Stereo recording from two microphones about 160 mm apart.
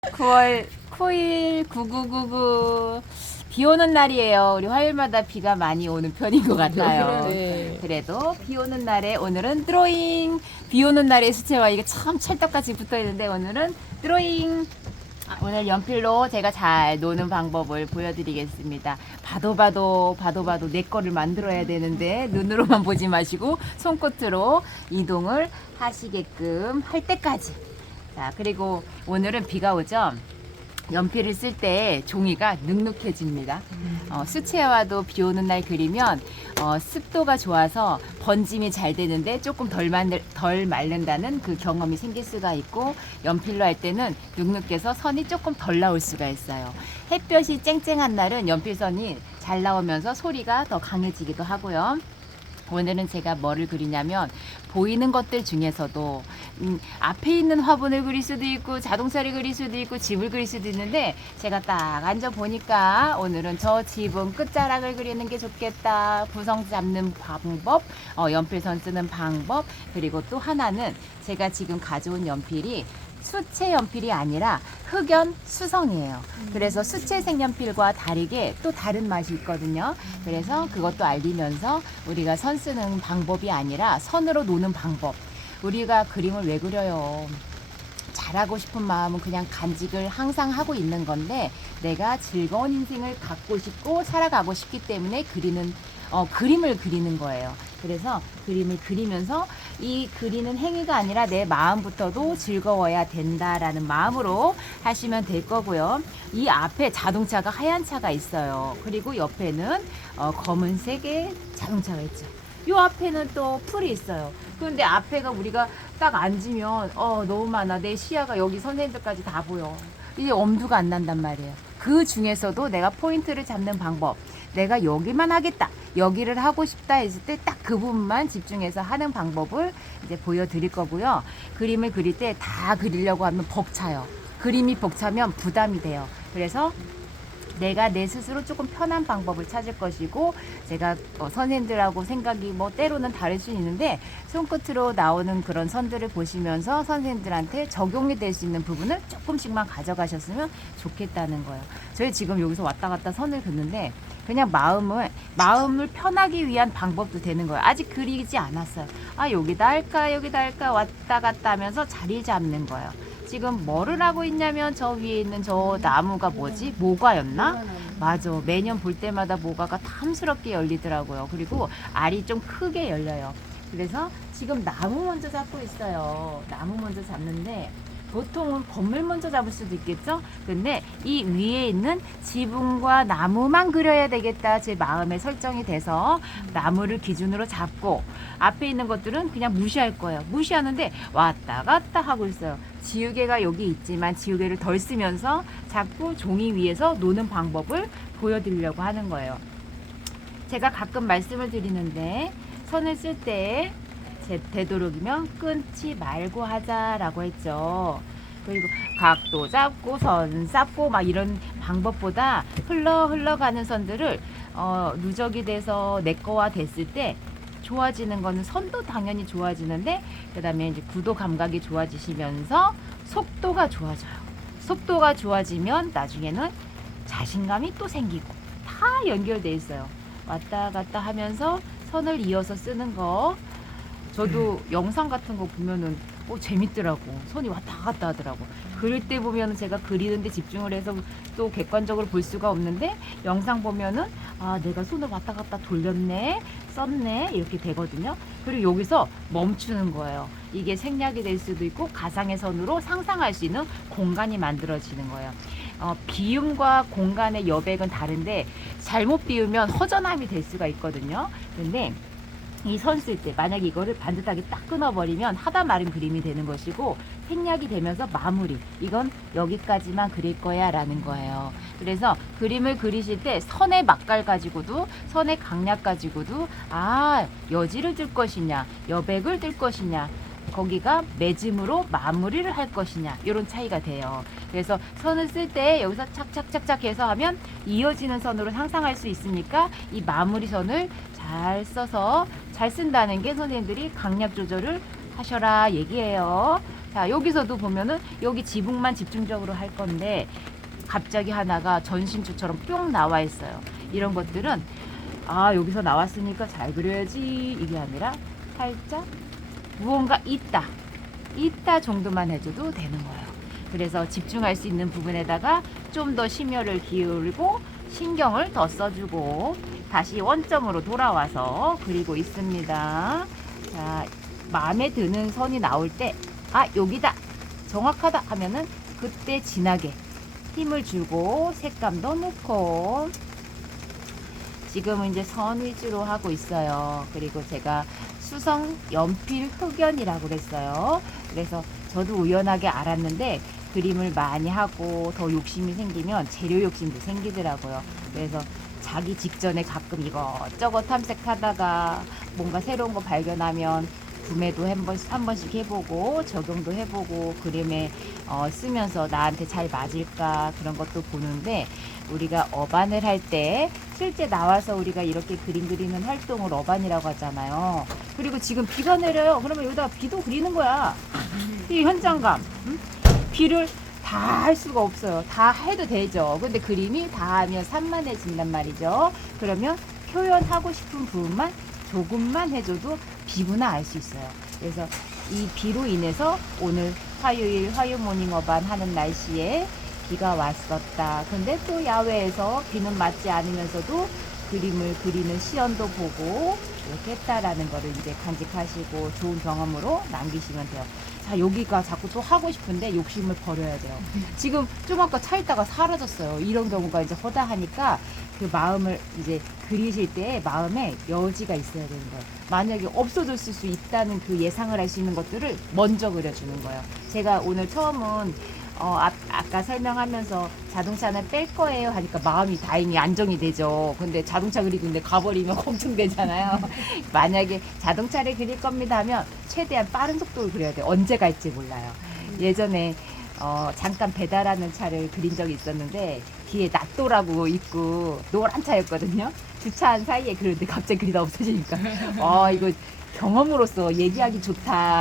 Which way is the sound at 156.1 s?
10° right (ahead or behind).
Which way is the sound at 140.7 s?
10° right (ahead or behind).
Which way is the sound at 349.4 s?
10° right (ahead or behind).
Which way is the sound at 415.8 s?
30° right (ahead or behind).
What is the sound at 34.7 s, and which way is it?
Speech, 25° left (ahead or behind).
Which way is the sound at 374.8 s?
15° right (ahead or behind).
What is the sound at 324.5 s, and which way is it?
Speech, centre (ahead or behind).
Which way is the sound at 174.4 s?
20° right (ahead or behind).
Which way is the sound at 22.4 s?
10° left (ahead or behind).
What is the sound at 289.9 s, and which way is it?
Speech, 10° left (ahead or behind).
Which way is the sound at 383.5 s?
20° right (ahead or behind).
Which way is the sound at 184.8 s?
Centre (ahead or behind).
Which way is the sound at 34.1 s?
10° left (ahead or behind).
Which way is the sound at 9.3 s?
15° left (ahead or behind).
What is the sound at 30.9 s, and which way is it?
Speech, 15° left (ahead or behind).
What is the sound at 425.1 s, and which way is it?
Speech, 35° right (ahead or behind).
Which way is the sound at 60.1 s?
15° right (ahead or behind).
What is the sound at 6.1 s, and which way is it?
Speech, 30° left (ahead or behind).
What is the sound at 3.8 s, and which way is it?
Speech, 15° left (ahead or behind).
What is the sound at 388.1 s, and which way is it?
Speech, 10° right (ahead or behind).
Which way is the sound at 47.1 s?
15° left (ahead or behind).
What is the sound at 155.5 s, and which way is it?
Speech, 5° left (ahead or behind).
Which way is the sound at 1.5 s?
25° left (ahead or behind).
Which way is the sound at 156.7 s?
5° left (ahead or behind).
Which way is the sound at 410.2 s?
15° right (ahead or behind).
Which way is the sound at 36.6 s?
30° left (ahead or behind).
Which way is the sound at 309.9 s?
10° left (ahead or behind).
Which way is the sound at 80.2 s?
20° left (ahead or behind).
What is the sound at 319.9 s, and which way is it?
Speech, 10° left (ahead or behind).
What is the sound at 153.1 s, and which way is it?
Speech, 15° right (ahead or behind).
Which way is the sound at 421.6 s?
20° right (ahead or behind).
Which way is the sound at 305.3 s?
15° left (ahead or behind).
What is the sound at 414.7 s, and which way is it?
Speech, 20° right (ahead or behind).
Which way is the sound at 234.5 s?
Centre (ahead or behind).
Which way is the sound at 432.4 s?
15° right (ahead or behind).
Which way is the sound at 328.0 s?
5° right (ahead or behind).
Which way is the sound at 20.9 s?
10° right (ahead or behind).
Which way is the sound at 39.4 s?
Centre (ahead or behind).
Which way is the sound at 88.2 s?
20° left (ahead or behind).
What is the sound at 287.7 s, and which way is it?
Speech, 10° right (ahead or behind).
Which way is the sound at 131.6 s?
Centre (ahead or behind).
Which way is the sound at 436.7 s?
10° right (ahead or behind).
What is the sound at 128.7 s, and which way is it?
Speech, 10° right (ahead or behind).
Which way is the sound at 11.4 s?
35° left (ahead or behind).